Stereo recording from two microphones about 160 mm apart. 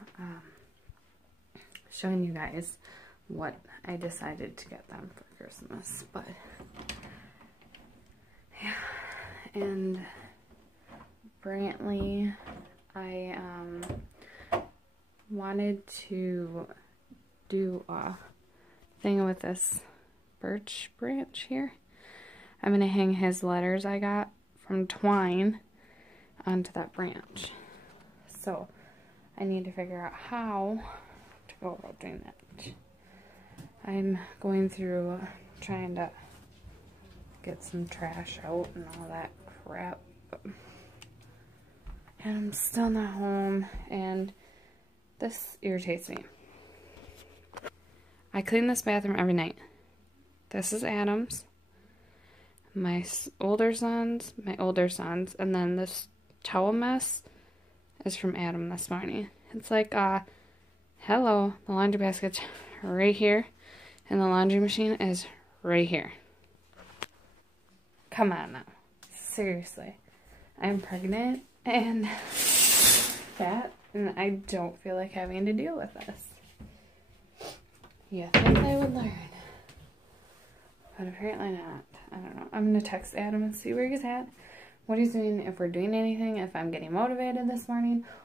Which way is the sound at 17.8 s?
45° right (ahead or behind).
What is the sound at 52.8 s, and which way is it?
Speech, 5° left (ahead or behind).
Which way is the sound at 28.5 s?
15° right (ahead or behind).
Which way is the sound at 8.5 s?
10° right (ahead or behind).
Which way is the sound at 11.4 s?
15° right (ahead or behind).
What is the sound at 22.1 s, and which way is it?
A woman's voice, 5° left (ahead or behind).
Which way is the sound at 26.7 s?
25° left (ahead or behind).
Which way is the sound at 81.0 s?
10° right (ahead or behind).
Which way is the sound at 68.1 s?
5° right (ahead or behind).